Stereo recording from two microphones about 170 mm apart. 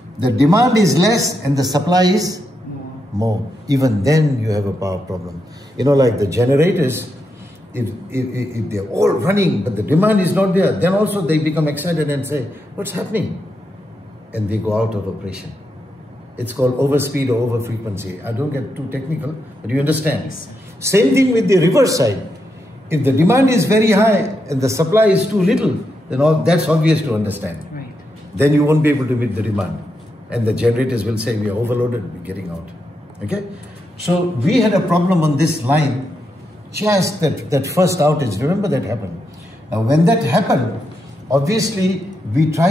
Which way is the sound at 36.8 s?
20° right (ahead or behind).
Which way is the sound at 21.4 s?
15° right (ahead or behind).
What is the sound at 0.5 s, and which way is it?
A man's voice, 20° right (ahead or behind).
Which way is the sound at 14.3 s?
5° right (ahead or behind).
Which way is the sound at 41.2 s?
20° right (ahead or behind).